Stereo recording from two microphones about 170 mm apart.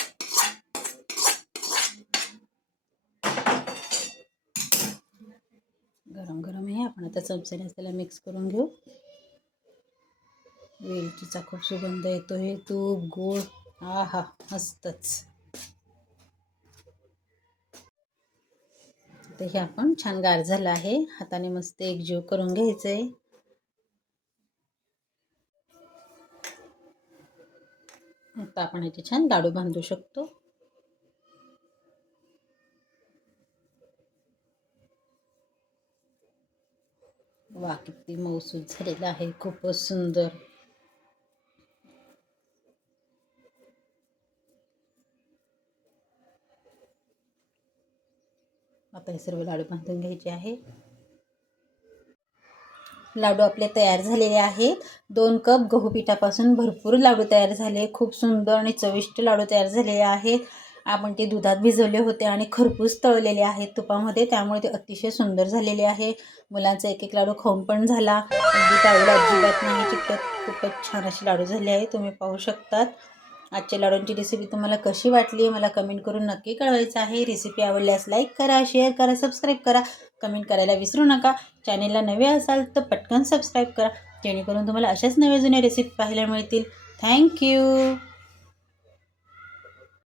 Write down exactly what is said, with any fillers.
गरम गरम आहे. आपण आता चमच्याने त्याला मिक्स करून घेऊ. वेलचीचा खूप सुगंध येतो आहे. तूप, गोड, आहा मस्तच. आता हे आपण छान गार झालं आहे. हाताने मस्त एकजीव करून घ्यायचं आहे. आता आपण याचे छान लाडू बांधू शकतो. वा, किती मऊसूद झालेला आहे. खूपच सुंदर. आता हे सर्व लाडू बांधून घ्यायचे आहे. लाडू आपले तयार झालेले आहेत. दोन कप गहू पिठापासून भरपूर लाडू तयार झाले. खूप सुंदर आणि चविष्ट लाडू तयार झालेले आहेत. आपण ते दुधात भिजवले होते आणि खरपूस तळलेले आहेत तुपामध्ये, त्यामुळे ते अतिशय सुंदर झालेले आहे. मुलांचा एक एक लाडू खाऊन पण झाला. अगदी तळूला अजिबात नाही चिकटत. खूपच छान असे लाडू झाले आहे. तुम्ही पाहू शकतात. आजच्या लाडूंची रेसिपी तुम्हाला कशी वाटली मला कमेंट करून नक्की कळवायचं आहे. रेसिपी आवडल्यास लाईक करा, शेअर करा, सबस्क्राईब करा. कमेंट करायला विसरू नका. चॅनेलला नवे असाल तर पटकन सबस्क्राईब करा, जेणेकरून तुम्हाला अशाच नव्या जुन्या रेसिपी पाहायला मिळतील. थँक्यू.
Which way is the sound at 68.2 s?
Centre (ahead or behind).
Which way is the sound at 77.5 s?
15° left (ahead or behind).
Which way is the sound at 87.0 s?
25° left (ahead or behind).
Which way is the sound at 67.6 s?
10° left (ahead or behind).